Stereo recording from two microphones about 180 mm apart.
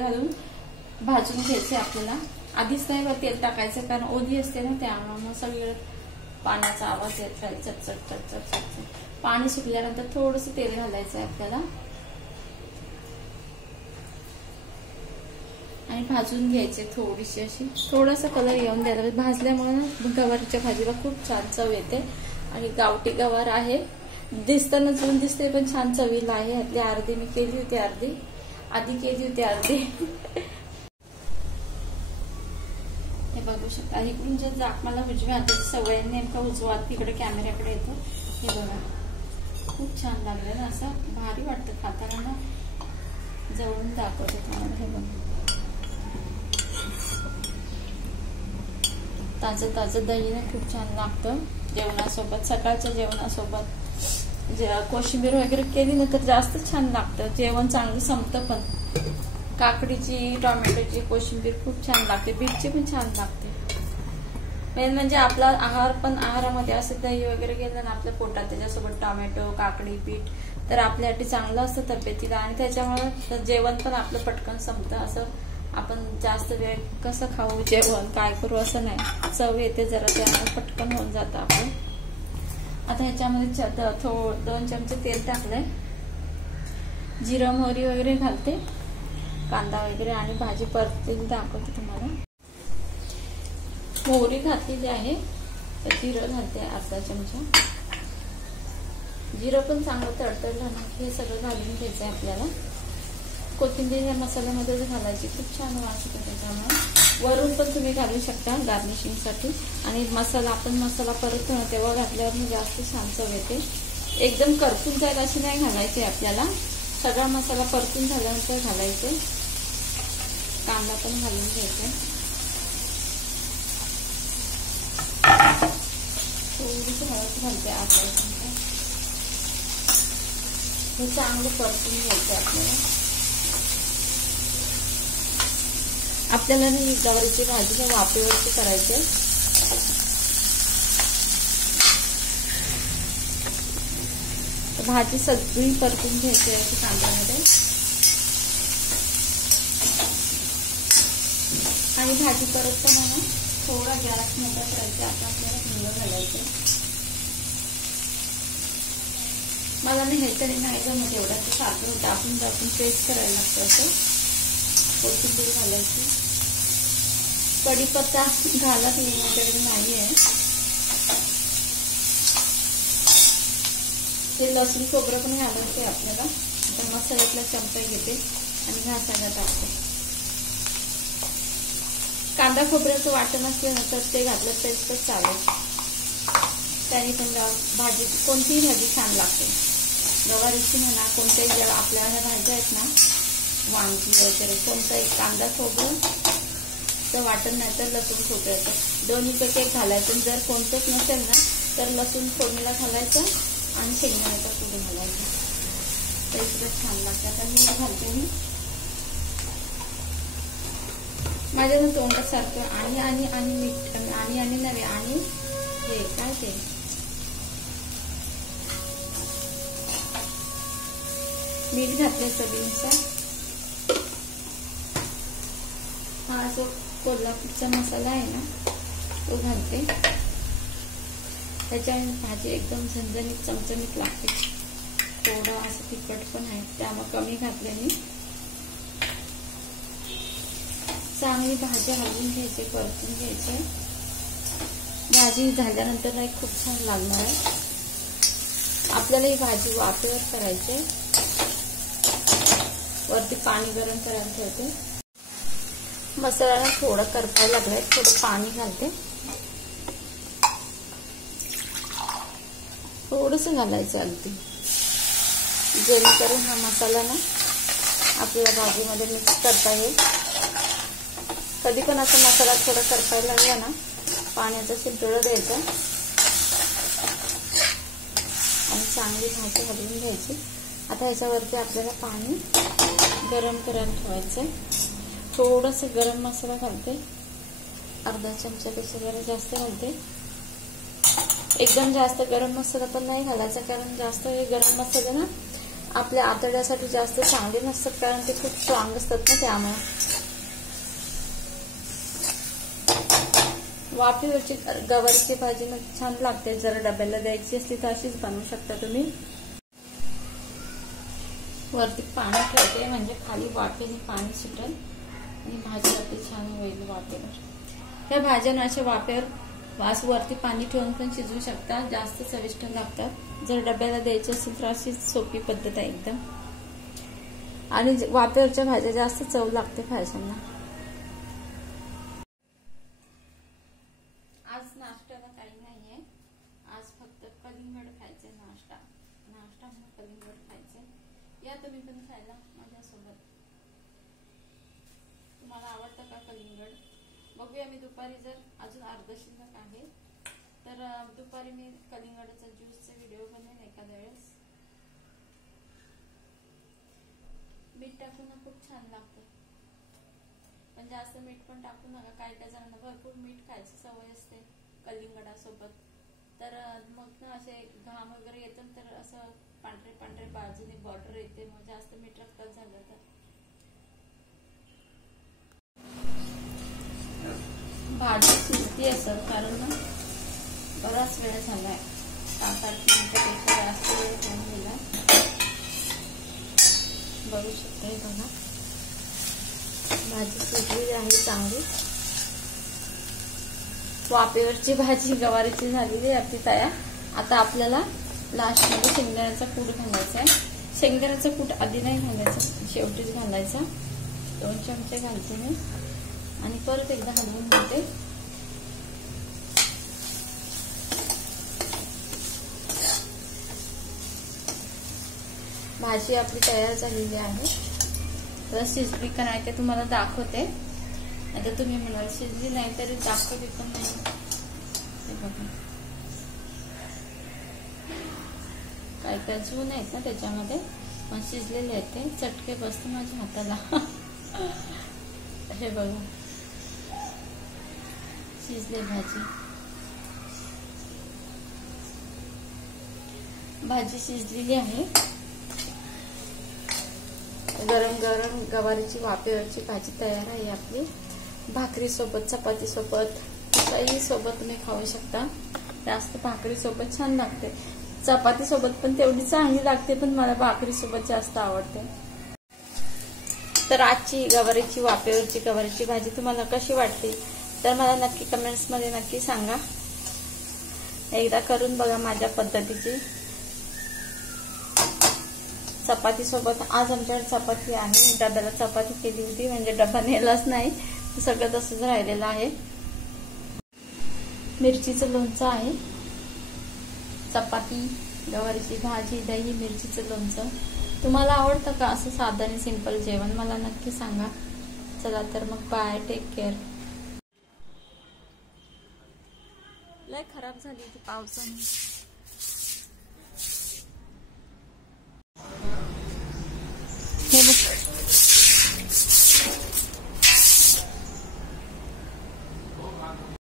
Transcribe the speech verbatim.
घालून भाजून घ्यायचे आपल्याला. आधीच नाही तेल टाकायचं कारण ओधी असते ना, त्यामुळे मग सगळं पाण्याचा आवाज येत राहील चटचट चटचट चटचट. पाणी सुकल्यानंतर थोडस तेल घालायचं आहे आपल्याला आणि भाजून घ्यायचे थोडीशी अशी. थोडासा कलर येऊन द्यायला भाजल्यामुळे ना गवारीच्या भाजीला खूप छान चव येते. आणि गावठी गवार आहे, दिसताना जुन दिसते पण छान चवीला आहे. यातली अर्धी मी केली होती, अर्धी आधी केली होती अर्धी. हे बघू शकता इकडून जे जाक मला उजव्या हाताची सवय नेमका उजवा तिकडे कॅमेऱ्याकडे येतो. हे बघा खूप छान लागलं ना, असं भारी वाटतं खाताना ना. जवळून दाखवते तुम्हाला. हे बघा ताजं ताजं दही ना खूप छान लागतं जेवणासोबत. सकाळच्या जेवणासोबत जे कोशिंबीर वगैरे केली ना तर जास्त छान लागतं जेवण, चांगलं संपतं पण. काकडीची टोमॅटोची कोशिंबीर खूप छान लागते, बीटची पण छान लागते. मेन म्हणजे आपला आहार पण आहारामध्ये असं दही वगैरे गेलं ना आपल्या पोटात, त्याच्यासोबत टोमॅटो काकडी बीट तर आपल्यासाठी चांगलं असतं तब्येतीला. आणि त्याच्यामुळे जेवण पण आपलं पटकन संपतं. असं आपण जास्त वेळ कसं खाऊ जेवण काय करू असं नाही, चव येते जरा, त्यामुळे पटकन होऊन जातं आपण. आता ह्याच्यामध्ये थोडं दोन चमचे तेल टाकलंय, जिरं मोहरी वगैरे घालते, कांदा वगैरे आणि भाजी परतलेली दाखवते तुम्हाला. मोहरी घातलेली आहे तर जिरं घालते अर्धा चमचा. जिरं पण चांगलं तडतडलं ना हे सगळं घालून घ्यायचं आहे आपल्याला. कोथिंबीर ह्या मसाल्यामध्येच घालायची, खूप छान वास येतो त्याच्यामुळे. वरून पण तुम्ही घालू शकता गार्निशिंग साठी. आणि मसाला आपण मसाला परततो ना तेव्हा घातल्यावर जास्त छान चव येते. एकदम करपून जाईल अशी नाही घालायची आपल्याला, सगळा मसाला परतून झाल्यानंतर घालायचे. कांदा पण घालून घ्यायचा, थोडीशी हळद घालते आपल्याला. हे चांगलं परतून घ्यायचं आपल्याला. आपल्याला गवारीची भाजी वाफेवरती करायची. भाजी सगळी परतून घ्यायची आहे कांद्यामध्ये. आणि भाजी परतताना ना थोडा गॅस मोठा करायचा. आता आपल्याला हिंग घालायचं. मला नाही ह्याच्याने नाही जमत एवढा ते साखर होतं, आपण आपण पेस्ट करायला लागतं असं. कोथिंबीर घालायची, कढीपत्ता घालत नाही माझ्याकडे नाही आहे. ते लसूण खोबरं पण घालायचे आपल्याला. आता मसाल्यातला चमचा घेते आणि घासायला टाकते. कांदा खोबऱ्याचं वाटण असलं ना तर ते घातलं तरीच चालेल, त्याने पण भाजी कोणतीही भाजी छान लागते. गवारीची म्हणा कोणत्याही जेव्हा आपल्या भाज्या आहेत ना वांगी वगैरे कोणताही कांदा खोबरं वाटण नाही तर लसूण खोबऱ्याचं दोन्हीपैकी एक घालायचं. जर कोणतंच नसेल ना तर लसूण फोडणीला घालायचं आणि शेंगदाण्याचा कूट घालायचं, तर इकडे छान लागतं. आता मी घालते मी माझ्या तोंडासारखं आणि आणि आणि मीठ आणि आणि नव्हे आणि हे काय ते मीठ घातले चवीनुसार. हा जो कोल्हापूरचा मसाला आहे ना तो घालते. त्याच्याने भाजी एकदम झणझणीत चमचमीत लागते. थोडा असं तिखट पण आहे त्यामुळे कमी घातले मी. चांगली भाजी हलवून घ्यायची, परतून घ्यायचे. भाजी झाल्यानंतर नाही खूप छान लागणार आहे. आपल्याला ही भाजी वाफेवर करायची. वरती पाणी गरम करायला ठेवते. मसाल्याला थोडं करपायला लागलाय, थोडं पाणी घालते. थोडंसं घालायचं अगदी, जेणेकरून हा मसाला ना आपल्याला भाजीमध्ये मिक्स करता येईल. कधी पण असा मसाला थोडा करपायला लागला ना, पाण्याचा शिंतोडा द्यायचा आणि चांगली भाजी हलवून घ्यायची. आता ह्याच्यावरती आपल्याला पाणी गरम करायला ठेवायचं. थोडंसं गरम मसाला घालते, अर्धा चमच्यापेक्षा जरा जास्त घालते. एकदम जास्त गरम मसाला पण नाही घालायचा, कारण जास्त हे गरम मसाले ना आपल्या आतड्यासाठी जास्त चांगले नसतात, कारण ते खूप स्ट्रॉंग असतात ना. त्यामुळे वाफेवरची गवारीची भाजी मग छान लागते. जरा डब्याला द्यायची असली तर अशीच बनवू शकता तुम्ही. वरती पाणी ठेवते म्हणजे खाली वाफेने पाणी सुटेल आणि भाजी आपली छान होईल वाफेवर. या भाज्यांना अशा वाफेवर वास वरती पाणी ठेवून पण शिजवू शकता, जास्त चविष्ट लागतात. जर डब्याला द्यायची असेल तर अशीच सोपी पद्धत आहे एकदम. आणि वाफेवरच्या भाज्या जास्त चव लागते भाज्यांना. आज नाश्त्याला काही नाहीये, आज फक्त कलिंगड खायचे. नाश्ता नाश्ता म्हणून कलिंगड खायचे. या तुम्ही पण खायला माझ्यासोबत. तुम्हाला आवडतं का कलिंगड? बघूया. मी दुपारी जर अजून अर्धा शिल्लक आहे तर दुपारी मी कलिंगडाचा ज्यूसचा व्हिडिओ बनवेन एखाद्या वेळेस. मीठ टाकून खूप छान लागतं, पण जास्त मीठ पण टाकू नका. काही काही जणांना भरपूर मीठ खायची सवय असते कलिंगडासोबत, तर मग ना असे घाम वगैरे येतात, तर असं पांढरे पांढरे बाजूने बॉर्डर येते, मग जास्त मीठ रक्तात झालं तर. भाजी शिजती असेल कारण ना बराच वेळ झालाय, सात आठ मिनिटापेक्षा जास्त वेळ होऊन गेला. बघू शकते बघा, भाजी शिजलेली आहे चांगली. वाफेवरची भाजी गवारीची झालेली आहे तयार. आता आपल्याला लास्ट मध्ये शेंगदाण्याचा कूट घालायचा आहे. शेंगदाण्याचा कूट आधी नाही घालायचा, शेवटीच घालायचा. दोन चमचे घालते मी आणि परत एकदा हलवून घेते. भाजी आपली तयार झालेली आहे. तर शिजली का नाही ते तुम्हाला दाखवते. आता तुम्ही म्हणाल शिजली नाही तरी दाखवते पण नाही. बघा काय काय चून आहेत ना त्याच्यामध्ये, पण शिजलेले आहेत ते. चटके बसते माझ्या हाताला. हे बघा शिजले भाजी. भाजी शिजलेली आहे. गरम गरम गवारीची वाफेवरची भाजी तयार आहे आपली. भाकरी सोबत, चपाती सोबत, काही सोबत तुम्ही खाऊ शकता. जास्त भाकरी सोबत छान लागते. चपाती सोबत पण तेवढी चांगली लागते, पण मला भाकरी सोबत जास्त आवडते. तर आजची गवारीची वाफेवरची गवारीची भाजी तुम्हाला कशी वाटली तर मला नक्की कमेंट्स मध्ये नक्की सांगा. एकदा करून बघा माझ्या पद्धतीची. चपाती सोबत आज आमच्याकडे चपाती आहे. डब्याला चपाती केली होती, म्हणजे डबा नेलाच नाही, सगळं तसंच राहिलेलं आहे. मिरचीचं लोणचं आहे. चपाती, गवारीची भाजी, दही, मिरचीचं लोणचं. तुम्हाला आवडतं का असं साधं आणि सिंपल जेवण? मला नक्की सांगा. चला तर मग बाय, टेक केअर. लय खराब झाली ती पावसाने. हे बघ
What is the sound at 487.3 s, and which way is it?
Speech, 10° left (ahead or behind).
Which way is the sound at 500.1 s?
20° left (ahead or behind).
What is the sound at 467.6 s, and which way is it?
A woman's voice, 5° left (ahead or behind).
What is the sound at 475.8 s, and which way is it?
A woman's voice, 15° left (ahead or behind).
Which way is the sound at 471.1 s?
10° left (ahead or behind).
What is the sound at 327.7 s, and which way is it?
A woman's voice, 15° left (ahead or behind).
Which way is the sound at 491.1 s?
5° left (ahead or behind).